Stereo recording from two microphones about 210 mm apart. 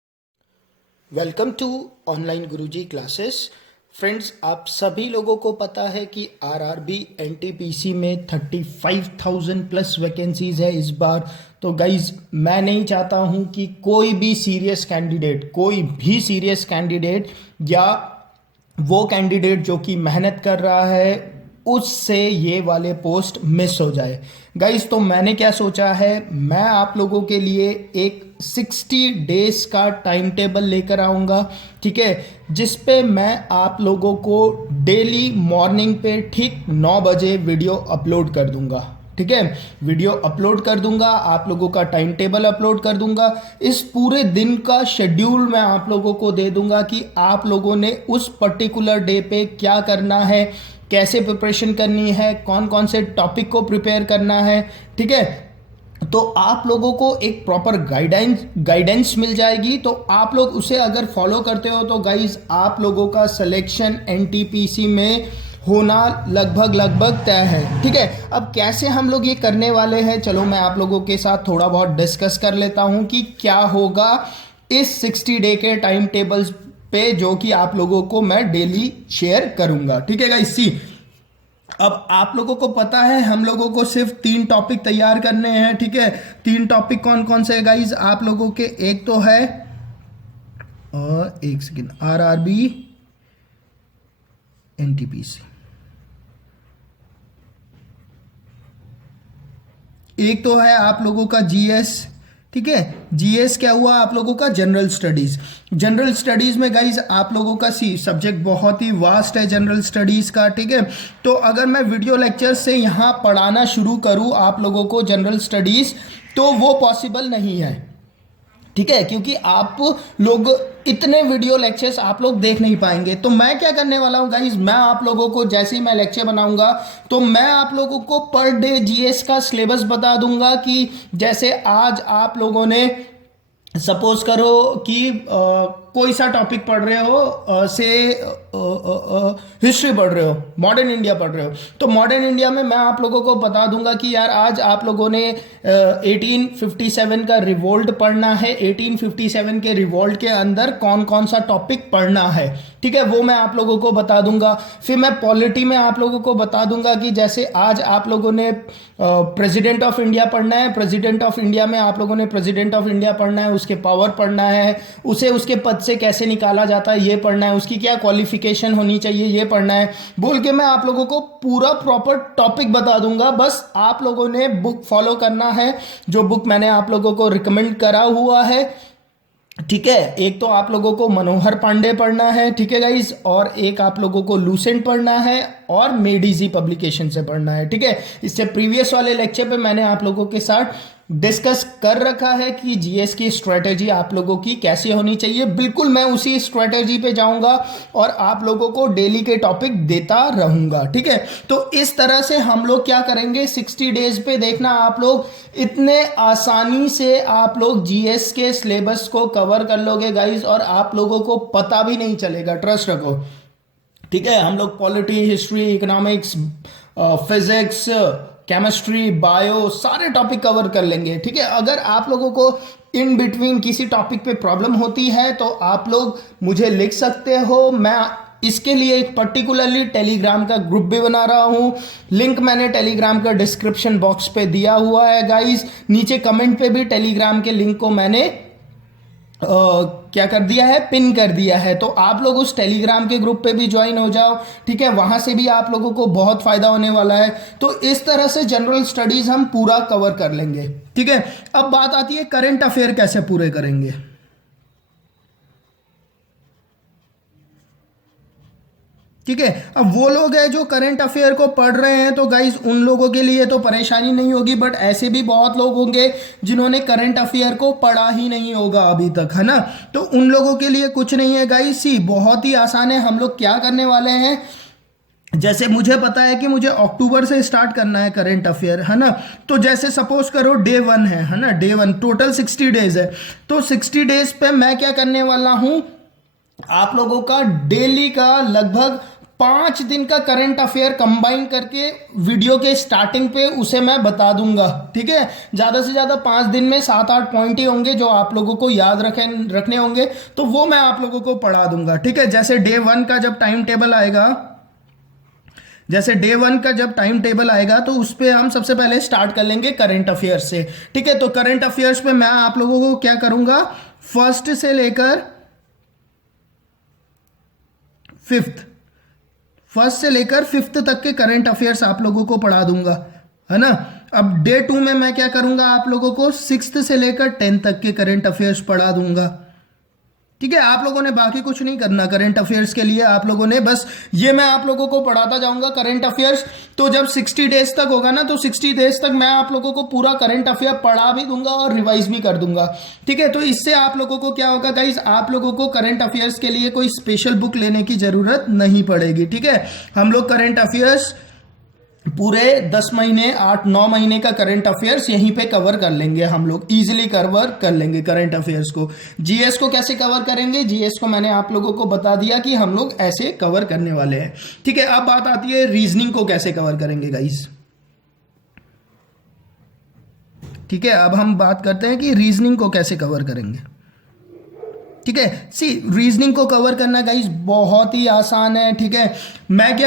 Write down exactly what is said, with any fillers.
Welcome to online Guruji classes. Friends, आप सभी लोगों को पता है कि आरआरबी एनटीपीसी में पैंतीस हज़ार प्लस वैकेंसीज है इस बार। तो गाइज, मैं नहीं चाहता हूं कि कोई भी सीरियस कैंडिडेट कोई भी सीरियस कैंडिडेट या वो कैंडिडेट जो कि मेहनत कर रहा है उससे ये वाले पोस्ट मिस हो जाए। गाइज, तो मैंने क्या सोचा है, मैं आप लोगों के लिए एक साठ डेज का टाइम टेबल लेकर आऊँगा, ठीक है, जिस पे मैं आप लोगों को डेली मॉर्निंग पे ठीक नौ बजे वीडियो अपलोड कर दूंगा। ठीक है, वीडियो अपलोड कर दूंगा, आप लोगों का टाइम टेबल अपलोड कर दूंगा। इस पूरे दिन का शेड्यूल मैं आप लोगों को दे दूंगा कि आप लोगों ने उस पर्टिकुलर डे पे क्या करना है, कैसे प्रिपरेशन करनी है, कौन कौन से टॉपिक को प्रिपेयर करना है। ठीक है, तो आप लोगों को एक प्रॉपर गाइडेंस गाइडेंस मिल जाएगी। तो आप लोग उसे अगर फॉलो करते हो तो गाइज आप लोगों का सिलेक्शन एनटीपीसी में होना लगभग लगभग तय है। ठीक है, अब कैसे हम लोग ये करने वाले हैं, चलो मैं आप लोगों के साथ थोड़ा बहुत डिस्कस कर लेता हूँ कि क्या होगा इस साठ डे के टाइम टेबल्स पे जो कि आप लोगों को मैं डेली शेयर करूंगा। ठीक है गाइस, सी अब आप लोगों को पता है हम लोगों को सिर्फ तीन टॉपिक तैयार करने हैं। ठीक है, तीन टॉपिक कौन कौन से है गाइस आप लोगों के, एक तो है और एक सेकेंड आरआरबी एनटीपीसी, एक तो है आप लोगों का जीएस। ठीक है, जीएस क्या हुआ आप लोगों का, जनरल स्टडीज। जनरल स्टडीज में गाइज आप लोगों का सी सब्जेक्ट बहुत ही वास्ट है जनरल स्टडीज का। ठीक है, तो अगर मैं वीडियो लेक्चर से यहाँ पढ़ाना शुरू करूँ आप लोगों को जनरल स्टडीज तो वो पॉसिबल नहीं है। ठीक है, क्योंकि आप लोग इतने वीडियो लेक्चर्स आप लोग देख नहीं पाएंगे। तो मैं क्या करने वाला हूँ गाइज, मैं आप लोगों को जैसे ही मैं लेक्चर बनाऊंगा तो मैं आप लोगों को पर डे जीएस का सिलेबस बता दूंगा कि जैसे आज आप लोगों ने सपोज करो कि आ, कोई सा टॉपिक पढ़ रहे हो, आ, से हिस्ट्री पढ़ रहे हो, मॉडर्न इंडिया पढ़ रहे हो, तो मॉडर्न इंडिया में मैं आप लोगों को बता दूंगा कि यार आज आप लोगों ने अठारह सौ सत्तावन का रिवोल्ट पढ़ना है, अठारह सौ सत्तावन के रिवोल्ट के अंदर कौन कौन सा टॉपिक पढ़ना है। ठीक है, वो मैं आप लोगों को बता दूंगा। फिर मैं पॉलिटी में आप लोगों को बता दूंगा कि जैसे आज आप लोगों ने प्रेसिडेंट ऑफ इंडिया पढ़ना है, प्रेसिडेंट ऑफ इंडिया में आप लोगों ने प्रेसिडेंट ऑफ इंडिया पढ़ना है, उसके पावर पढ़ना है, उसे उसके पद से कैसे निकाला जाता है ये पढ़ना है, उसकी क्या क्वालिफिकेशन होनी चाहिए ये पढ़ना है, बोल के मैं आप लोगों को पूरा प्रॉपर टॉपिक बता दूंगा। बस आप लोगों ने बुक फॉलो करना है, जो बुक मैंने आप लोगों को रिकमेंड करा हुआ है। ठीक है, एक तो आप लोगों को मनोहर पांडे पढ़ना है, ठीक है गाइस, और एक आप लोगों को लूसेंट पढ़ना है और मेडीजी पब्लिकेशन से पढ़ना है। ठीक है, इससे प्रीवियस वाले लेक्चर पे मैंने आप लोगों के साथ डिस्कस कर रखा है कि जीएस की स्ट्रेटेजी आप लोगों की कैसी होनी चाहिए। बिल्कुल मैं उसी स्ट्रेटेजी पे जाऊंगा और आप लोगों को डेली के टॉपिक देता रहूंगा। ठीक है, तो इस तरह से हम लोग क्या करेंगे, साठ सिक्सटी डेज पे देखना आप लोग इतने आसानी से आप लोग जीएस के सिलेबस को कवर कर लोगे गाइज, और आप लोगों को पता भी नहीं चलेगा, ट्रस्ट रखो। ठीक है, हम लोग polity, history, economics, physics, chemistry, bio सारे टॉपिक कवर कर लेंगे। ठीक है, अगर आप लोगों को इन बिटवीन किसी टॉपिक पे प्रॉब्लम होती है तो आप लोग मुझे लिख सकते हो। मैं इसके लिए एक पर्टिकुलरली टेलीग्राम का ग्रुप भी बना रहा हूँ, लिंक मैंने टेलीग्राम का डिस्क्रिप्शन बॉक्स पे दिया हुआ है गाइस, नीचे कमेंट पे भी टेलीग्राम के लिंक को मैंने आ, क्या कर दिया है, पिन कर दिया है। तो आप लोग उस टेलीग्राम के ग्रुप पे भी ज्वाइन हो जाओ। ठीक है, वहां से भी आप लोगों को बहुत फायदा होने वाला है। तो इस तरह से जनरल स्टडीज हम पूरा कवर कर लेंगे। ठीक है, अब बात आती है करंट अफेयर कैसे पूरे करेंगे। ठीक है, अब वो लोग हैं जो करंट अफेयर को पढ़ रहे हैं तो गाइज उन लोगों के लिए तो परेशानी नहीं होगी, बट ऐसे भी बहुत लोग होंगे जिन्होंने करंट अफेयर को पढ़ा ही नहीं होगा अभी तक, है ना। तो उन लोगों के लिए कुछ नहीं है गाइज, सी बहुत ही आसान है। हम लोग क्या करने वाले हैं, जैसे मुझे पता है कि मुझे अक्टूबर से स्टार्ट करना है करंट अफेयर, है ना। तो जैसे सपोज करो डे वन है है ना, day one total sixty days है, तो सिक्सटी डेज पे मैं क्या करने वाला हूं, आप लोगों का डेली का लगभग पांच दिन का करंट अफेयर कंबाइन करके वीडियो के स्टार्टिंग पे उसे मैं बता दूंगा। ठीक है, ज़्यादा से ज़्यादा पाँच दिन में सात आठ पॉइंट ही होंगे जो आप लोगों को याद रखें रखने होंगे, तो वो मैं आप लोगों को पढ़ा दूंगा। ठीक है, जैसे डे वन का जब टाइम टेबल आएगा जैसे डे वन का जब टाइम टेबल आएगा तो उस पर हम सबसे पहले स्टार्ट कर लेंगे करंट अफेयर्स से। ठीक है, तो करंट अफेयर्स पे मैं आप लोगों को क्या करूंगा, फर्स्ट से लेकर फिफ्थ फर्स्ट से लेकर फिफ्थ तक के करंट अफेयर्स आप लोगों को पढ़ा दूंगा, है ना। अब डे टू में मैं क्या करूंगा, आप लोगों को सिक्स्थ से लेकर टेंथ तक के करंट अफेयर्स पढ़ा दूंगा। ठीक है, आप लोगों ने बाकी कुछ नहीं करना करंट अफेयर्स के लिए, आप लोगों ने बस ये मैं आप लोगों को पढ़ाता जाऊंगा करंट अफेयर्स। तो जब सिक्सटी डेज तक होगा ना, तो सिक्सटी डेज तक मैं आप लोगों को पूरा करंट अफेयर पढ़ा भी दूंगा और रिवाइज भी कर दूंगा। ठीक है, तो इससे आप लोगों को क्या होगा गाइज, आप लोगों को करंट अफेयर्स के लिए कोई स्पेशल बुक लेने की जरूरत नहीं पड़ेगी। ठीक है, हम लोग करंट अफेयर्स पूरे दस महीने आठ नौ महीने का करंट अफेयर्स यहीं पे कवर कर लेंगे, हम लोग इजीली कवर कर लेंगे करंट अफेयर्स को। जीएस को कैसे कवर करेंगे, जीएस को मैंने आप लोगों को बता दिया कि हम लोग ऐसे कवर करने वाले हैं। ठीक है, अब बात आती है रीजनिंग को कैसे कवर करेंगे गाइस। ठीक है, अब हम बात करते हैं कि रीजनिंग को कैसे कवर करेंगे। ठीक है, सी रीजनिंग को कवर करना गाइस बहुत ही आसान है। ठीक है, मैं क्या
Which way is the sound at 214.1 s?
30° left (ahead or behind).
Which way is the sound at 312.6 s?
90° left.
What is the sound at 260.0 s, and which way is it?
Speech, 40° left (ahead or behind).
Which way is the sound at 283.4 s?
90° left.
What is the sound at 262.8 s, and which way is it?
Speech, 35° left (ahead or behind).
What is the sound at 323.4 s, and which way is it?
Speech, 90° left.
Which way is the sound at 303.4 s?
90° left.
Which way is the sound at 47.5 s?
25° left (ahead or behind).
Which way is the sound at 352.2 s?
30° left (ahead or behind).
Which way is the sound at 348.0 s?
90° left.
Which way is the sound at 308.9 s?
30° left (ahead or behind).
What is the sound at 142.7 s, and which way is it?
Speech, 30° left (ahead or behind).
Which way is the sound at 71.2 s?
25° left (ahead or behind).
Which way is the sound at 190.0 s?
25° left (ahead or behind).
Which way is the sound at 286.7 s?
30° left (ahead or behind).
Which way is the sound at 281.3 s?
90° left.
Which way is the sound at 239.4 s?
25° left (ahead or behind).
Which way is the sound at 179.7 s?
30° left (ahead or behind).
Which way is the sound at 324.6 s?
35° left (ahead or behind).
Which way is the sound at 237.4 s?
25° left (ahead or behind).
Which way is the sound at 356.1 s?
30° left (ahead or behind).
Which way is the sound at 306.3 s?
90° left.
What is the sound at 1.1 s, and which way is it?
Speech, 25° left (ahead or behind).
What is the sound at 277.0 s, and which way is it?
Speech, 90° left.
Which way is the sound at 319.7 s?
90° left.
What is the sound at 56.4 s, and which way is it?
A man's voice, 20° left (ahead or behind).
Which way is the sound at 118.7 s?
25° left (ahead or behind).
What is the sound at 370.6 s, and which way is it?
Speech, 40° left (ahead or behind).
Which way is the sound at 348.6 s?
35° left (ahead or behind).